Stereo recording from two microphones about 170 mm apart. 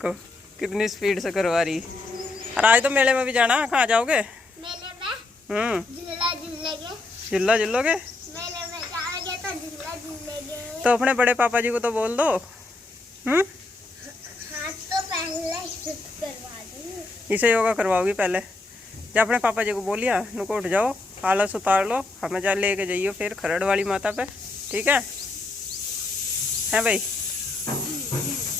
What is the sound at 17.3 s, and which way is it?
Speech, 10° right (ahead or behind).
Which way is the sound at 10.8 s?
10° right (ahead or behind).